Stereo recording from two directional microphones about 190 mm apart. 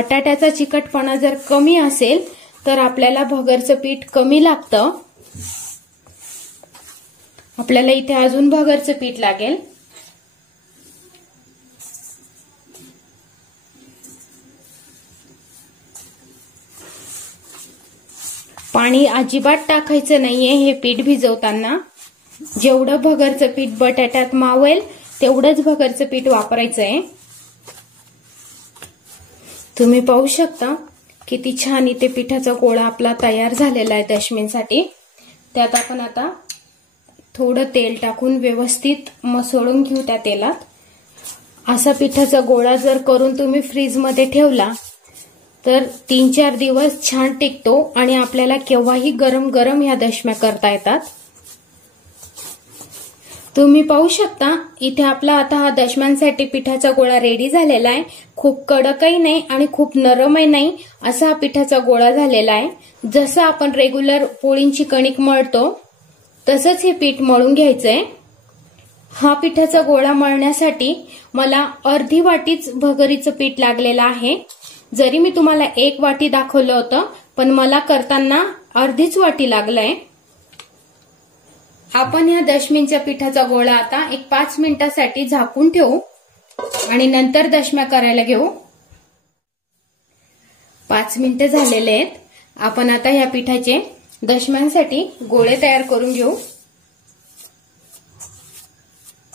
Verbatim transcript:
बटाट्याचा चिकटपणा जर कमी असेल तर आपल्याला भगरचं पीठ कमी लागतं. आपल्याला इथे अजून भगरचं पीठ लागेल. पाणी अजिबात टाकायचं नाहीये हे पीठ भिजवताना. जेवढं भगरचं पीठ बटाट्यात मावेल तेवढंच भगरचं पीठ वापरायचंय. तुम्ही पाहू शकता किती छान इथे पिठाचा गोळा आपला तयार झालेला आहे दशमीसाठी. त्यात आपण आता थोडं तेल टाकून व्यवस्थित मसळून घेऊ त्या तेलात. असा पिठाचा गोळा जर करून तुम्ही फ्रीजमध्ये ठेवला तर तीन चार दिवस छान टिकतो आणि आपल्याला केव्हाही गरम गरम ह्या दशम्या करता येतात. तुम्ही पाहू शकता इथे आपला आता हा दशम्यांसाठी पिठाचा गोळा रेडी झालेला आहे. खूप कडकही नाही आणि खूप नरमही नाही असा हा पिठाचा गोळा झालेला आहे. जसं आपण रेग्युलर पोळींची कणिक मळतो तसंच हे पीठ मळून घ्यायचंय. हा पिठाचा गोळा मळण्यासाठी मला अर्धी वाटीच भगरीचं पीठ लागलेलं आहे. जरी मी तुम्हाला एक वाटी दाखवलं होतं पण मला करताना अर्धीच वाटी लागलंय. आपण या दशमींच्या पिठाचा गोळा आता एक पाच मिनिटांसाठी झाकून ठेवू आणि नंतर दशम्या करायला घेऊ. पाच मिनिटं झालेले आहेत. आपण आता ह्या पिठाचे दशम्यांसाठी गोळे तयार करून घेऊ.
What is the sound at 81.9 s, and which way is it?
A woman's voice, 50° left (ahead or behind).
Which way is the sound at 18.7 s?
40° left (ahead or behind).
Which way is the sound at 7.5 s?
45° left (ahead or behind).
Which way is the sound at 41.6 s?
45° left (ahead or behind).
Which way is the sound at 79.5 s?
40° left (ahead or behind).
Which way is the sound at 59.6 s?
40° left (ahead or behind).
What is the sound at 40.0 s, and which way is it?
A woman's voice, 50° left (ahead or behind).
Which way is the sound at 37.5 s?
55° left (ahead or behind).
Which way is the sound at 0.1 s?
40° left (ahead or behind).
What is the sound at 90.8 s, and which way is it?
A woman's voice, 55° left (ahead or behind).